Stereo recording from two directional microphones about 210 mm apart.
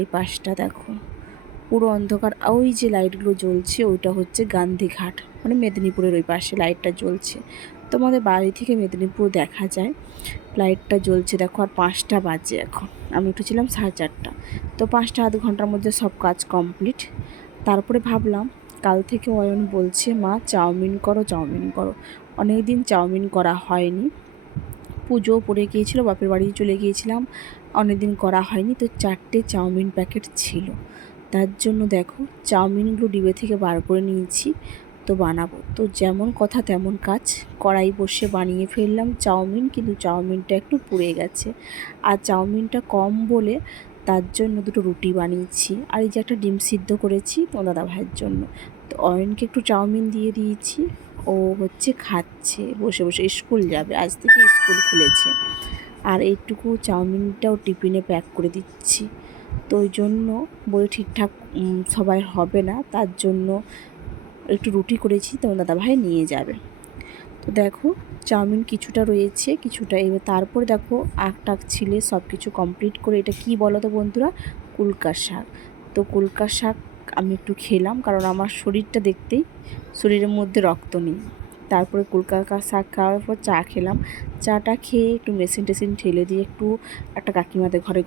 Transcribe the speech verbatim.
এই পাশটা দেখো পুরো অন্ধকার। ওই যে লাইটগুলো জ্বলছে ওইটা হচ্ছে গান্ধীঘাট, মানে মেদিনীপুরের ওই পাশে লাইটটা জ্বলছে। তোমাদের বাড়ি থেকে মেদিনীপুর দেখা যায়, লাইটটা জ্বলছে দেখো। আর পাঁচটা বাজে এখন, আমি উঠেছিলাম সাড়ে চারটা, তো পাঁচটা আধ ঘন্টার মধ্যে সব কাজ কমপ্লিট। তারপরে ভাবলাম, কাল থেকে অয়ন বলছে মা চাউমিন করো চাউমিন করো, অনেক দিন চাউমিন করা হয়নি, পুজো পড়ে গিয়েছিলো, বাপের বাড়ি চলে গিয়েছিলাম, অনেক দিন করা হয়নি। তো চারটে চাউমিন প্যাকেট ছিল, তার জন্য দেখো চাউমিনগুলো ডিবে থেকে বার করে নিয়েছি, তো বানাবো। তো যেমন কথা তেমন কাজ, কড়াই বসে বানিয়ে ফেললাম চাউমিন, কিন্তু চাউমিনটা একটু পুড়ে গেছে। আর চাউমিনটা কম বলে তার জন্য দুটো রুটি বানিয়েছি, আর এই যে একটা ডিম সিদ্ধ করেছি তোমার দাদা ভাইয়ের জন্য। তো অয়নকে একটু চাউমিন দিয়ে দিয়েছি, ও হচ্ছে খাচ্ছে বসে বসে, স্কুল যাবে, আজ থেকে স্কুল খুলেছে। আর এইটুকু চাউমিনটাও টিফিনে প্যাক করে দিচ্ছি। তো ওই জন্য বই ঠিকঠাক সবাই হবে না, তার জন্য একটু রুটি করেছি, তোমার দাদা ভাই নিয়ে যাবে। তো দেখো চাউমিন কিছুটা রয়েছে, কিছুটা এবার তারপরে দেখো আখ টাক ছিলে সব কিছু কমপ্লিট করে, এটা কি বলো তো বন্ধুরা, কুলকার শাক। তো কুলকার শাক আমি একটু খেলাম, কারণ আমার শরীরটা দেখতেই শরীরের মধ্যে রক্ত নেই। তারপরে কুলকার শাক খাওয়ার পর চা খেলাম, চাটা খেয়ে একটু মেশিন টেশিন ঠেলে দিয়ে একটু একটা কাকিমাদের ঘরে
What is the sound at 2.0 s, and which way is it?
Speech, 40° right (ahead or behind).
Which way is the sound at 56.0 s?
40° right (ahead or behind).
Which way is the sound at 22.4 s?
40° right (ahead or behind).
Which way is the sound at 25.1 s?
40° right (ahead or behind).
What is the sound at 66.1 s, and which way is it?
A woman's voice, 40° right (ahead or behind).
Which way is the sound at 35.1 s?
40° right (ahead or behind).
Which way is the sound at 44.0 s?
40° right (ahead or behind).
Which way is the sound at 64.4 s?
40° right (ahead or behind).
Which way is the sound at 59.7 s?
40° right (ahead or behind).